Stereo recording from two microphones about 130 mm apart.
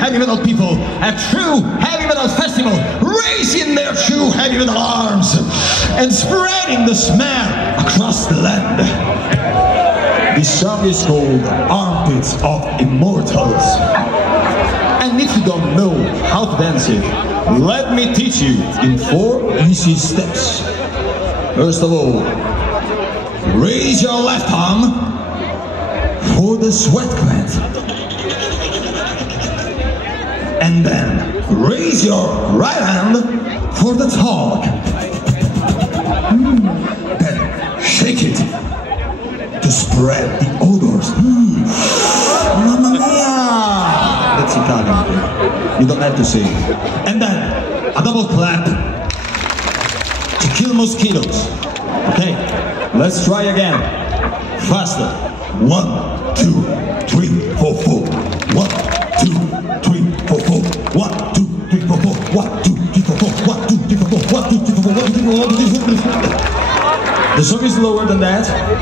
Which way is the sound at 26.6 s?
55° left (ahead or behind).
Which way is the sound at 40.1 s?
55° left (ahead or behind).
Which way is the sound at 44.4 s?
60° left (ahead or behind).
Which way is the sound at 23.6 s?
60° left (ahead or behind).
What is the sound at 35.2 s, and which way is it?
Music, 55° left (ahead or behind).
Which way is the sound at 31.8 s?
55° left (ahead or behind).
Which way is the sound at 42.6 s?
50° left (ahead or behind).